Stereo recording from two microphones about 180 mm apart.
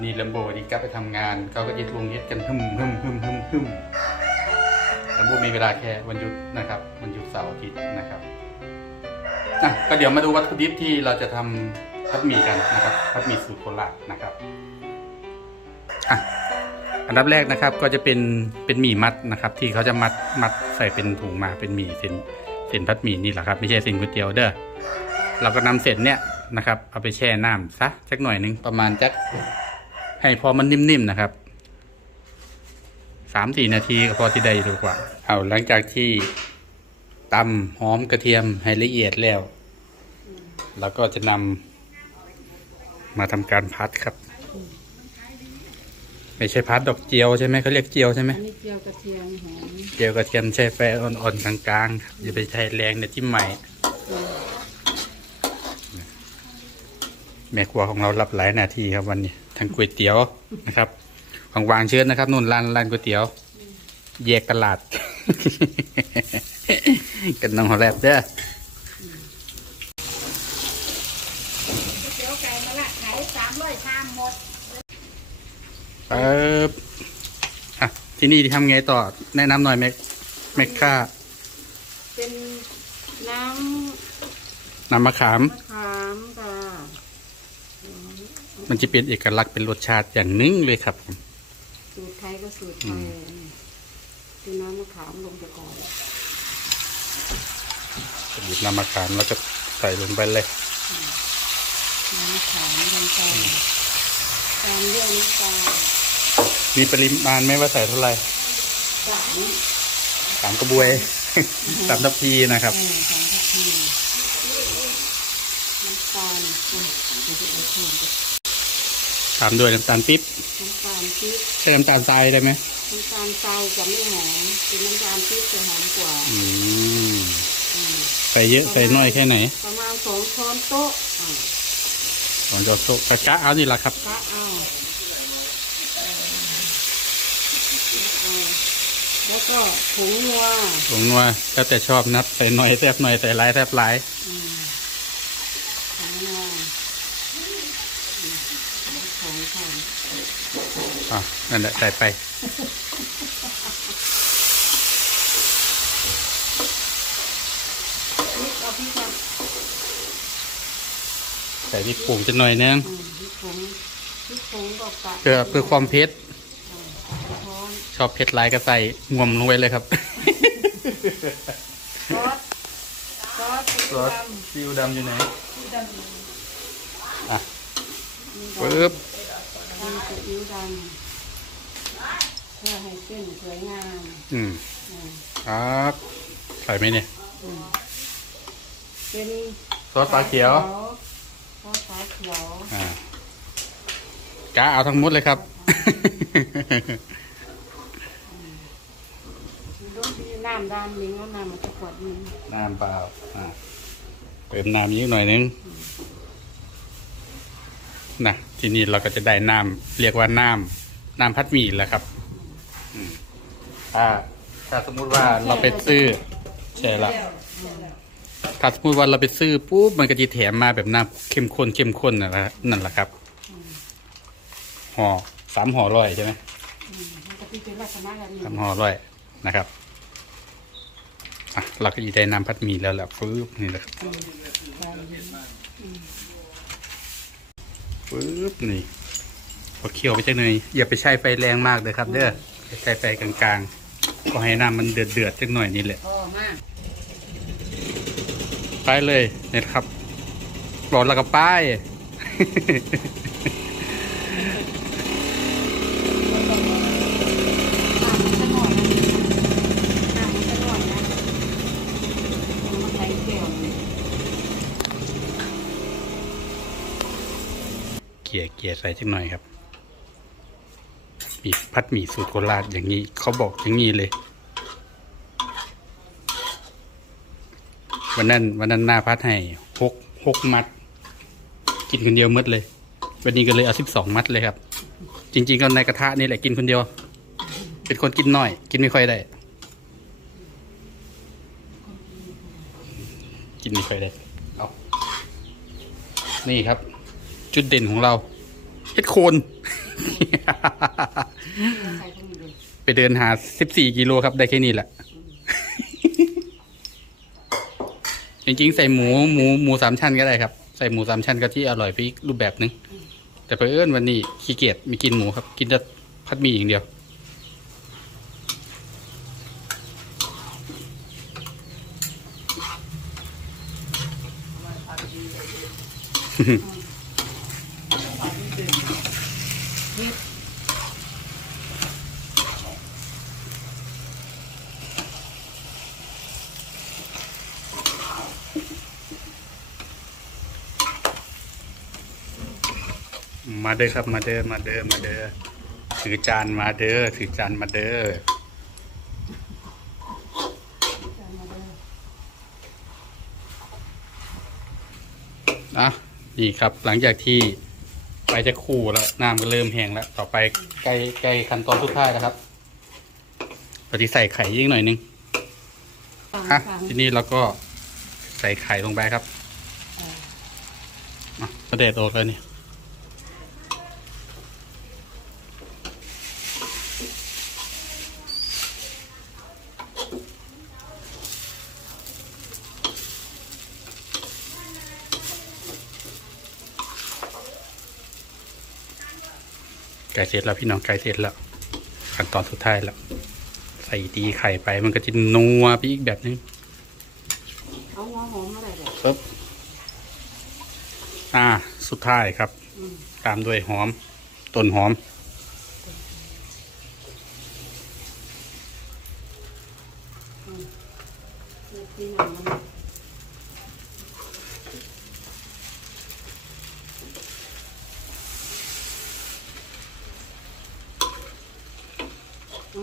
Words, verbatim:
นี่ลัมโบดีกลับไปทำงานเขาก็ยึดวงยึดกันหึมหึมหึมหึมหึมลัมโบมีเวลาแค่วันหยุดนะครับวันหยุดเสาร์อาทิตย์นะครับอ่ะก็เดี๋ยวมาดูวัตถุดิบที่เราจะทำผัดหมี่กันนะครับผัดหมี่สูตรโคราชนะครับอ่ะอันดับแรกนะครับก็จะเป็นเป็นหมี่มัดนะครับที่เขาจะมัดมัดใส่เป็นถุงมาเป็นหมี่เส้นเส้นผัดหมี่นี่แหละครับไม่ใช่เส้นก๋วยเตี๋ยวเด้อเราก็นำเส้นเนี้ยนะครับเอาไปแช่น้ำซะสักหน่อยนึงประมาณจักให้พอมันนิ่มๆนะครับสามสี่นาทีก็พอที่ได้ดีกว่าเอาหลังจากที่ตำหอมกระเทียมให้ละเอียดแล้วเราก็จะนำมาทำการพัดครับไม่ใช่พัดดอกเจียวใช่ไหมเขาเรียกเจียวใช่ไหมเจียวกระเทียมหอมเจียวกระเทียมใช้ไฟอ่อนๆกลางๆครับอย่าไปใช้แรงในที่ใหม่แม่ครัวของเรารับหลายหน้าที่ครับวันนี้ทั้งก๋วยเตี๋ยวนะครับวางๆเชิญนะครับนู่นร้านร้านก๋วยเตี๋ยวแยกตลาดกันน้องหัวแรบเด้อก๋วยเตี๋ยวไก่มาละขายสามร้อยชามหมดเอออ่ะที่นี่ทำไงต่อแนะนำหน่อยแม็กแม็กค่าเป็นน้ำน้ำมะขามมะขามค่ะมันจะเป็นเอกลักษณ์เป็นรสชาติอย่างนึงเลยครับสูตรไทยก็สูตรไทยคือน้ำมะขามลงไปก่อนหยิบน้ำมะขามแล้วก็ใส่ลงไปเลยน้ำมะขามลงไปตามด้วยน้ำตาลมีปริมาณไหมว่าใส่เท่าไหร่สามสามกระบวยสามทัพพีนะครับสามทัพพีน้ำตาลตามด้วยน้ำตาลปิ๊บน้ำตาลปิ๊บใช้น้ำตาลทรายได้ไหมน้ำตาลทรายจะไม่หอมเป็นน้ำตาลปิ๊บจะหอมกว่าอืมใส่เยอะใส่น้อยแค่ไหนประมาณสองช้อนโต๊ะสองช้อนโต๊ะกระกะเอานี่แหละครับกะเอาแล้วก็ผงนัวผงนัวแล้วแต่ชอบนับใส่หน่อยแทบหน่อยใส่หลายแทบหลายผงนัวของทำอ๋อนั่นแหละใส่ไปใส่พริกผงจะหน่อยนึงพริกผงพริกผงก็เพื่อเพื่อความเผ็ดชอบเผ็ดหลายก็ใส่งวมลงไปเลยครับซอสซอสซอสซีอิ๊วดำอยู่ไหนอ่ะปึ๊บซีอิ๊วดำเพื่อให้เส้นสวยงามอืมครับใส่ไหมเนี่ยเป็นซอสปลาเขียวซอสปลาเขียวอ่ากะเอาทั้งหมดเลยครับน้ำดำลิงเอาน้ำมันจะขวดนึงน้ำเปล่าอ่าเติมน้ำนิดหน่อยนึงนะทีนี้เราก็จะได้น้ำเรียกว่าน้ำน้ำผัดหมี่แหละครับถ้าถ้าสมมุติว่าเราไปซื้อใช่ละถ้าสมมติว่าเราไปซื้อปุ๊บมันก็จะแถมมาแบบน้ำเข้มข้นเข้มข้นนั่นแหละนั่นแหละครับ ห่อสามห่อร้อยใช่ไหมสามห่อร้อยนะครับอ่ะเราก็จะได้น้ำผัดหมี่แล้วแหละฟื้บนี่แหละฟื้บนี่พอเคี่ยวไปจังเลยอย่าไปใช้ไฟแรงมากเลยครับเด้อใช้ไฟกลางๆก็ให้น้ำมันเดือดเดือดจังหน่อยนี่แหละไปเลยเนี่ยครับหลอดแล้วก็ป้ายเกี่ยเกี่ยใส่จังหน่อยครับมีพัดหมี่สูตรโคราชอย่างนี้เขาบอกอย่างนี้เลยวันนั้นวันนั้นหน้าพัดให้หกหกมัดกินคนเดียวมัดเลยวันนี้ก็เลยเอาสิบสองมัดเลยครับจริงๆก็ในกระทะนี่แหละกินคนเดียวเป็นคนกินน้อยกินไม่ค่อยได้กินไม่ค่อยได้เอานี่ครับจุดเด่นของเราเฮ็ดโคนไปเดินหาสิบสี่กิโลครับได้แค่นี้แหละจริงๆใส่หมูหมูหมูสามชั้นก็ได้ครับใส่หมูสามชั้นก็ที่อร่อยไปอีกรูปแบบนึงแต่เพื่อนวันนี้ขี้เกียจไม่กินหมูครับกินแต่ผัดหมี่อย่างเดียวมาเด้อครับมาเด้อมาเด้อมาเด้อถือจานมาเด้อถือจานมาเด้ออ่ะนี่ครับหลังจากที่ไปจะคู่แล้วน้ำก็เริ่มแห้งแล้วต่อไปใกล้ใกล้ขั้นตอนสุดท้ายแล้วครับเราจะใส่ไข่ยิ่งหน่อยนึงอ่ะทีนี้เราก็ใส่ไข่ลงไปครับอ่ะกระเด็ดออกเลยนี่ไก่เสร็จแล้วพี่น้องไก่เสร็จแล้วขั้นตอนสุดท้ายแล้วใส่ตีไข่ไปมันก็จะนัวไปอีกแบบนึงเอาหัวหอมอะไรแบบปึ๊บอ่าสุดท้ายครับตามด้วยหอมต้นหอม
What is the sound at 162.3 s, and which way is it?
Speech, 40° left (ahead or behind).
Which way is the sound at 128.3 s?
45° left (ahead or behind).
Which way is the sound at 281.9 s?
50° left (ahead or behind).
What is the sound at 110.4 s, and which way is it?
Frying, 20° left (ahead or behind).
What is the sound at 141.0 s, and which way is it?
Speech, 30° left (ahead or behind).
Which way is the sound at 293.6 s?
35° left (ahead or behind).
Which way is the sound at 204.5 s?
40° left (ahead or behind).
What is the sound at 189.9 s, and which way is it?
Speech, 15° left (ahead or behind).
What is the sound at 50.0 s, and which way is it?
Speech, 10° left (ahead or behind).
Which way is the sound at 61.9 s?
30° right (ahead or behind).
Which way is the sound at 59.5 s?
30° left (ahead or behind).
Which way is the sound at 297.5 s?
35° left (ahead or behind).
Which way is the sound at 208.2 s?
30° left (ahead or behind).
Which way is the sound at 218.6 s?
25° left (ahead or behind).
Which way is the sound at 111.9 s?
15° left (ahead or behind).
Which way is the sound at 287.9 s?
20° left (ahead or behind).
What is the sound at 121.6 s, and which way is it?
Speech, 45° left (ahead or behind).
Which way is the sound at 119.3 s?
25° left (ahead or behind).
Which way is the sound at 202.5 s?
35° left (ahead or behind).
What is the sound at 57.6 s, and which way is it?
Speech, 15° left (ahead or behind).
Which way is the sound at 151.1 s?
20° left (ahead or behind).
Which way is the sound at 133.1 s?
30° left (ahead or behind).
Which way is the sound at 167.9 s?
25° left (ahead or behind).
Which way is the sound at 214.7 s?
20° left (ahead or behind).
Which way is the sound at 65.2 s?
10° left (ahead or behind).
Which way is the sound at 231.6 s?
25° left (ahead or behind).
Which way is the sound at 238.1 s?
5° left (ahead or behind).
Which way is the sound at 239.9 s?
10° left (ahead or behind).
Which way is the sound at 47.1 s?
10° left (ahead or behind).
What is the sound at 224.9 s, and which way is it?
Speech, 30° left (ahead or behind).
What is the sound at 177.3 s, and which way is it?
Stir, 30° left (ahead or behind).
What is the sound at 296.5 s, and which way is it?
Speech, 50° left (ahead or behind).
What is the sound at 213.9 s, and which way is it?
Speech, 35° left (ahead or behind).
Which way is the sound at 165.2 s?
20° left (ahead or behind).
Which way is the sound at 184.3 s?
15° left (ahead or behind).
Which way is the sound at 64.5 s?
50° right (ahead or behind).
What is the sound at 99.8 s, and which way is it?
Speech, 15° left (ahead or behind).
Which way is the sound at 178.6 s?
20° left (ahead or behind).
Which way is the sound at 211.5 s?
25° left (ahead or behind).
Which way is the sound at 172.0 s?
20° left (ahead or behind).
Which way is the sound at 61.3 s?
20° left (ahead or behind).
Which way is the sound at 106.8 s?
15° left (ahead or behind).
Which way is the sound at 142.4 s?
40° left (ahead or behind).